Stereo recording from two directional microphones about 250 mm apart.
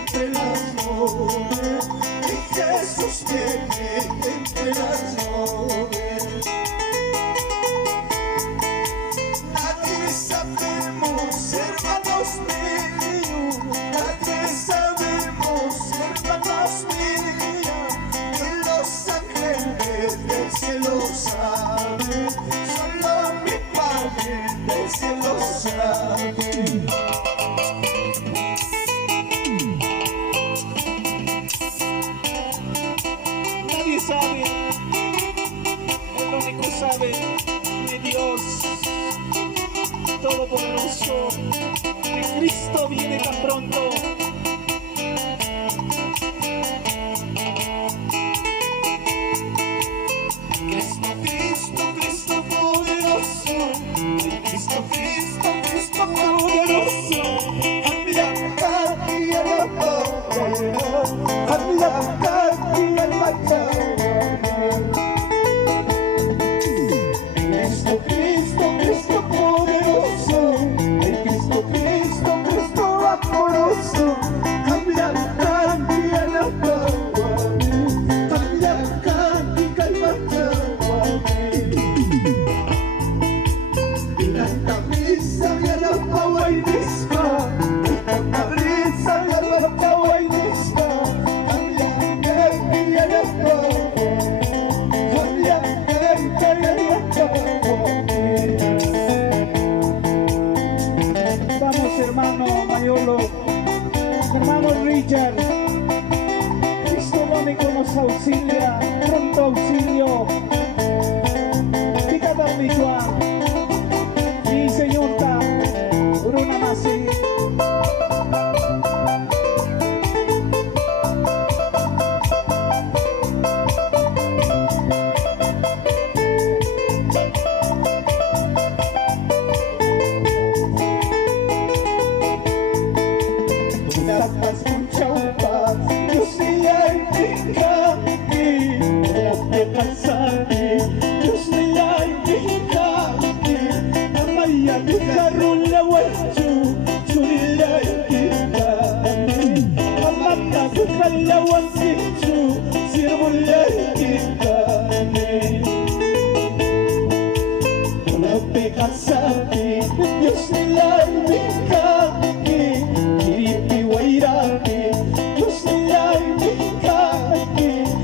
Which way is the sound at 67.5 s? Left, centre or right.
Left.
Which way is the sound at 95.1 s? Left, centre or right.
Left.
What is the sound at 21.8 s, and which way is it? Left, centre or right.
Music, right.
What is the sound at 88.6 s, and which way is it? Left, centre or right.
Music, centre.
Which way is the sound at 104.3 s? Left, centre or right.
Left.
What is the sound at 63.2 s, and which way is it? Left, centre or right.
Music, centre.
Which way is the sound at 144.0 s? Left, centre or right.
Left.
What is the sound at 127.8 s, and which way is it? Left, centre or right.
Music, left.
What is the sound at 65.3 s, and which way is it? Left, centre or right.
Music, centre.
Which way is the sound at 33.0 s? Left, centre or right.
Right.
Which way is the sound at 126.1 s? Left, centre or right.
Left.